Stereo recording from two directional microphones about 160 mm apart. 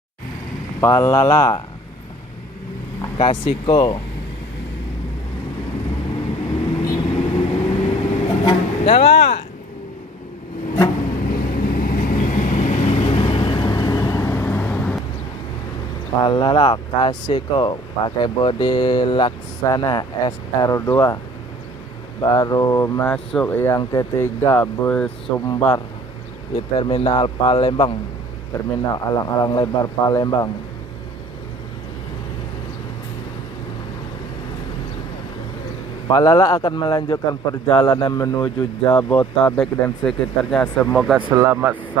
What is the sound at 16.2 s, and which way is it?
Speech, 30° left (ahead or behind).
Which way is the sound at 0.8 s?
20° left (ahead or behind).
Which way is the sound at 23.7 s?
20° left (ahead or behind).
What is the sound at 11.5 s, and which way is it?
Vehicle, 65° left (ahead or behind).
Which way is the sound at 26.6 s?
30° left (ahead or behind).